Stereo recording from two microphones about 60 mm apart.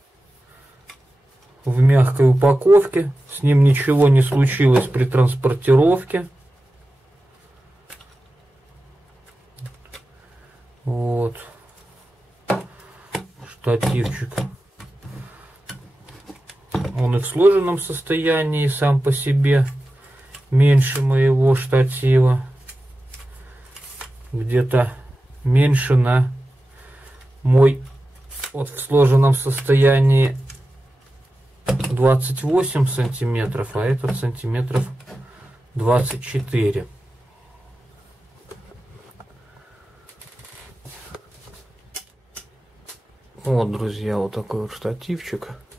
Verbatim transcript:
в мягкой упаковке. С ним ничего не случилось при транспортировке. Вот. Штативчик. Он и в сложенном состоянии сам по себе меньше моего штатива. Где-то меньше на мой вот в сложенном состоянии двадцать восемь сантиметров, а этот сантиметров двадцать четыре. Вот, друзья, вот такой вот штативчик.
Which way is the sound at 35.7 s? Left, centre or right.
Centre.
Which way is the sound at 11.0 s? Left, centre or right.
Right.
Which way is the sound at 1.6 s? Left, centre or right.
Right.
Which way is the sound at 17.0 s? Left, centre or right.
Right.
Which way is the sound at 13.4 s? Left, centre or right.
Centre.